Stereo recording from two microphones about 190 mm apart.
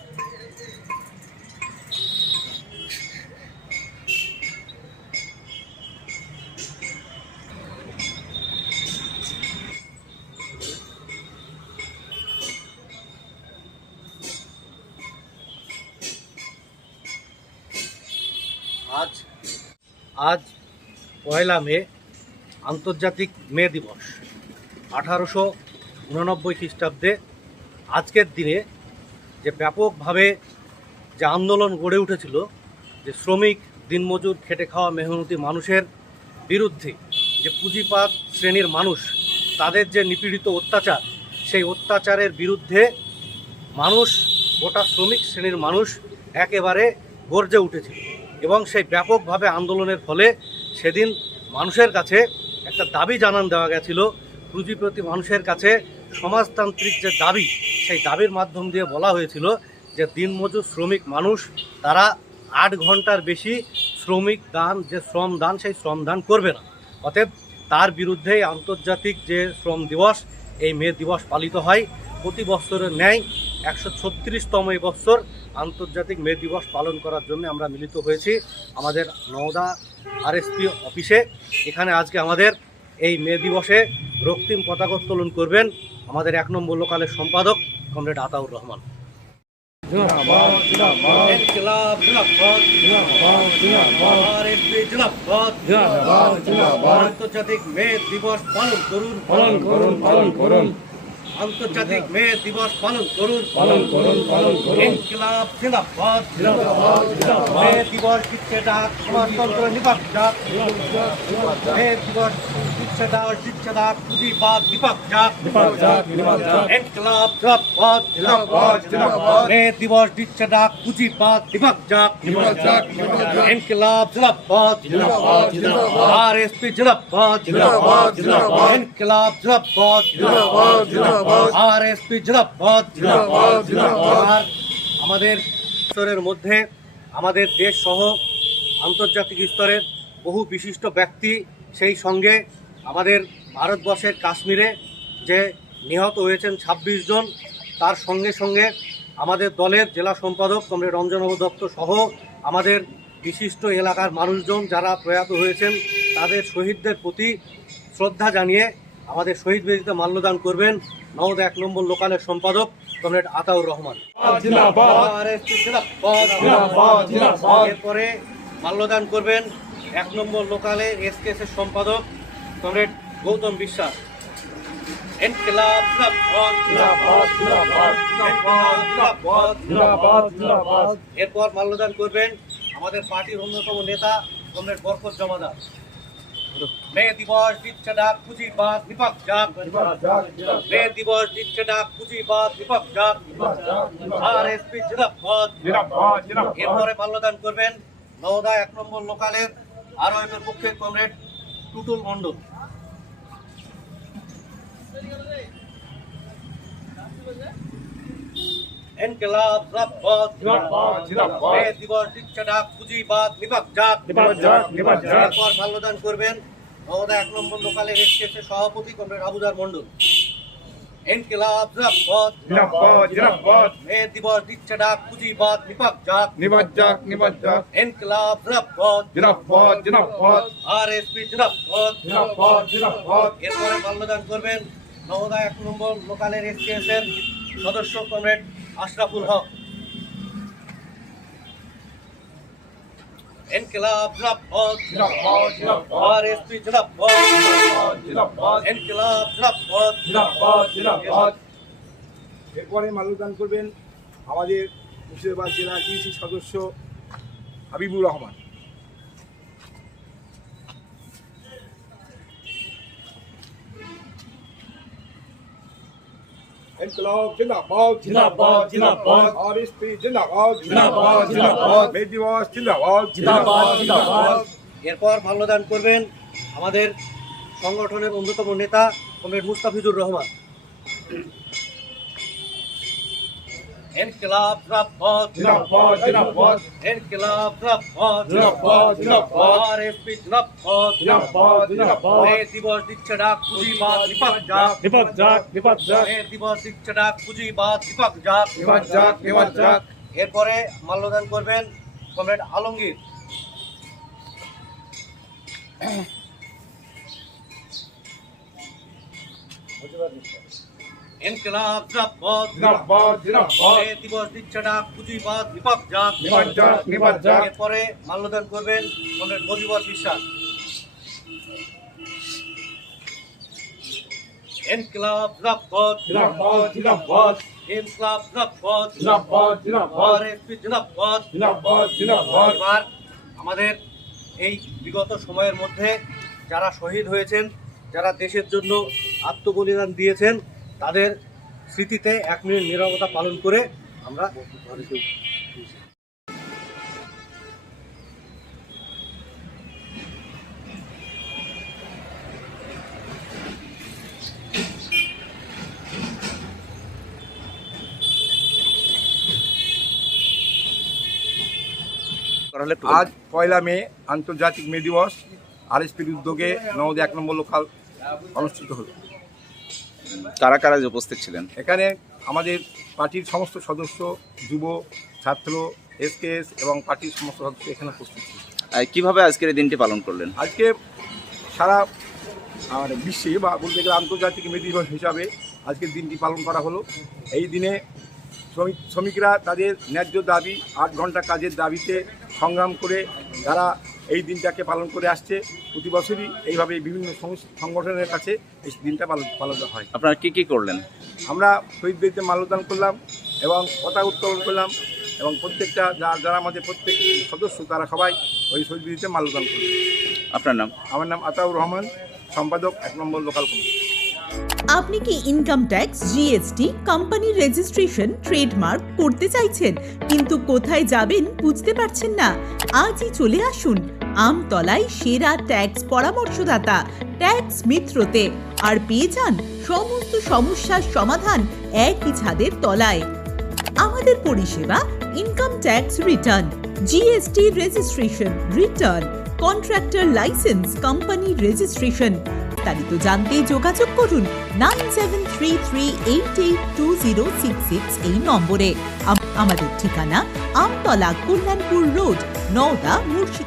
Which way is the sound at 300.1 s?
15° left (ahead or behind).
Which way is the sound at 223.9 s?
20° left (ahead or behind).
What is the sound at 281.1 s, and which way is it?
Train, 45° right (ahead or behind).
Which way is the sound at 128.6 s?
20° right (ahead or behind).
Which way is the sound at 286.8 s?
10° right (ahead or behind).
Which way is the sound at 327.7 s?
10° right (ahead or behind).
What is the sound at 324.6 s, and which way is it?
A man's voice, 5° left (ahead or behind).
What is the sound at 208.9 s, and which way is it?
A man's voice, 5° right (ahead or behind).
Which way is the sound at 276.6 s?
30° left (ahead or behind).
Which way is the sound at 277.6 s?
15° left (ahead or behind).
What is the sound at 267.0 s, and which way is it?
Speech, 40° right (ahead or behind).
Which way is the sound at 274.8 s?
55° left (ahead or behind).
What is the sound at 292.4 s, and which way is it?
Speech, 10° right (ahead or behind).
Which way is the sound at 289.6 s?
5° right (ahead or behind).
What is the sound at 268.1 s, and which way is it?
Speech, 55° right (ahead or behind).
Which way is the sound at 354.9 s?
55° right (ahead or behind).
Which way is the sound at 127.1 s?
15° right (ahead or behind).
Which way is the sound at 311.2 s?
10° right (ahead or behind).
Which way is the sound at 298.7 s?
60° left (ahead or behind).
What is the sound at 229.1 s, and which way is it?
A man's voice, 60° left (ahead or behind).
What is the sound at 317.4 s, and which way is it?
A man's voice, 20° left (ahead or behind).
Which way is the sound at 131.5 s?
20° right (ahead or behind).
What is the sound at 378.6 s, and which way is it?
Speech, 5° left (ahead or behind).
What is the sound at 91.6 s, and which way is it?
Speech, 10° right (ahead or behind).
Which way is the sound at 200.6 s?
20° left (ahead or behind).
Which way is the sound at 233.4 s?
5° right (ahead or behind).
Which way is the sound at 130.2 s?
15° left (ahead or behind).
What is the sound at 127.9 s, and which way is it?
A man's voice, 15° left (ahead or behind).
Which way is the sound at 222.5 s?
60° left (ahead or behind).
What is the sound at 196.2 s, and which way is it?
A man's voice, 10° left (ahead or behind).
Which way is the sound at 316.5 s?
65° left (ahead or behind).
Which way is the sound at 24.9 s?
5° left (ahead or behind).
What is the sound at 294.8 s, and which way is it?
A man's voice, 60° right (ahead or behind).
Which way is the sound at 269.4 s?
30° right (ahead or behind).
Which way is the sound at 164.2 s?
45° left (ahead or behind).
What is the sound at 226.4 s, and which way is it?
A man's voice, 65° left (ahead or behind).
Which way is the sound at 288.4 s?
45° left (ahead or behind).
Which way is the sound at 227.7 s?
20° left (ahead or behind).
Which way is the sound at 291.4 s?
65° right (ahead or behind).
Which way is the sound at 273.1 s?
15° right (ahead or behind).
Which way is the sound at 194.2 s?
Centre (ahead or behind).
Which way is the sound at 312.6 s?
40° left (ahead or behind).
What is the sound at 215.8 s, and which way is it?
A man's voice, 20° left (ahead or behind).